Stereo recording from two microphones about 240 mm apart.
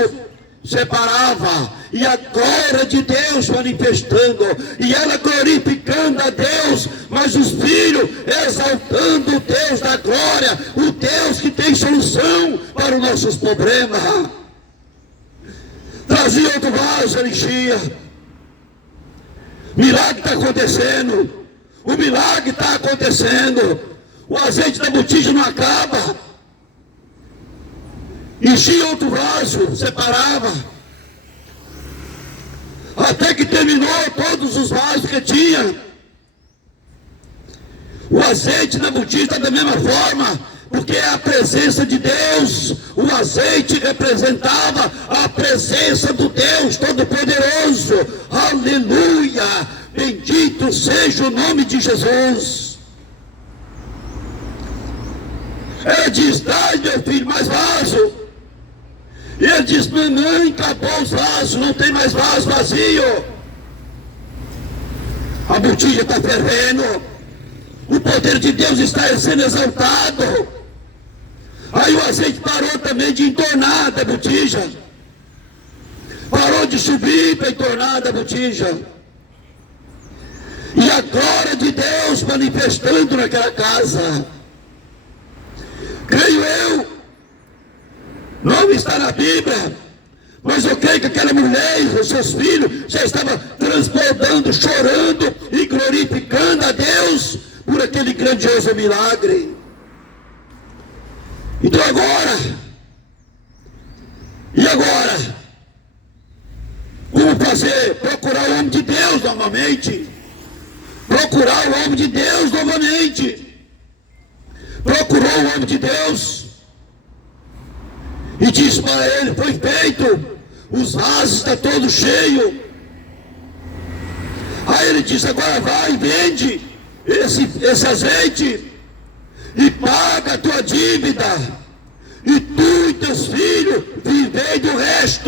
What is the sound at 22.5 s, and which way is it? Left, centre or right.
A man's voice, left.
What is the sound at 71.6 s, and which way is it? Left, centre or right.
Speech, left.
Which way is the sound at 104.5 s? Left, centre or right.
Left.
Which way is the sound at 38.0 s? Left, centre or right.
Left.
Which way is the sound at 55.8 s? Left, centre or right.
Left.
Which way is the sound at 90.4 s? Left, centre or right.
Left.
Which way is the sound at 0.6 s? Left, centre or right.
Left.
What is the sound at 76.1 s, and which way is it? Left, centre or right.
Speech, left.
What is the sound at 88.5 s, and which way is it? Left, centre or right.
Speech, left.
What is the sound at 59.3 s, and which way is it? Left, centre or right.
A man's voice, left.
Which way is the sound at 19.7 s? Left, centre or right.
Left.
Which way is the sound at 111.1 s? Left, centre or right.
Left.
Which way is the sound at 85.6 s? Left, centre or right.
Left.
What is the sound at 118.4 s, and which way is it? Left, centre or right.
A man's voice, left.